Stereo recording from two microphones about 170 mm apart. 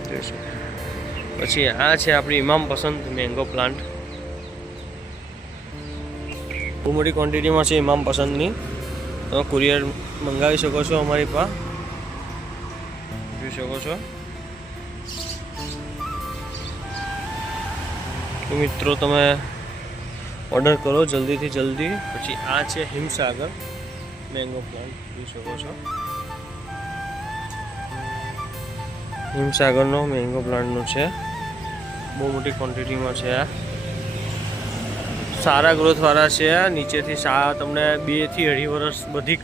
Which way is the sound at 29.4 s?
20° left (ahead or behind).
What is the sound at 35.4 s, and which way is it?
Speech, 5° left (ahead or behind).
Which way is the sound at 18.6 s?
5° left (ahead or behind).